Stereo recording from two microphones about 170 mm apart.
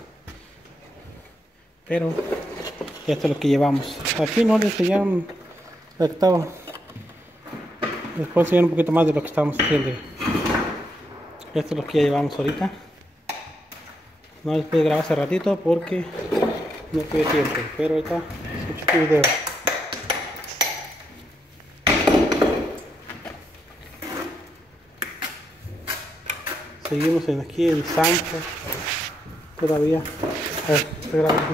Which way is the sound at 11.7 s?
Centre (ahead or behind).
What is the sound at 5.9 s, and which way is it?
Speech, 20° right (ahead or behind).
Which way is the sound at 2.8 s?
Centre (ahead or behind).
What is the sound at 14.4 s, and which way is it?
Speech, centre (ahead or behind).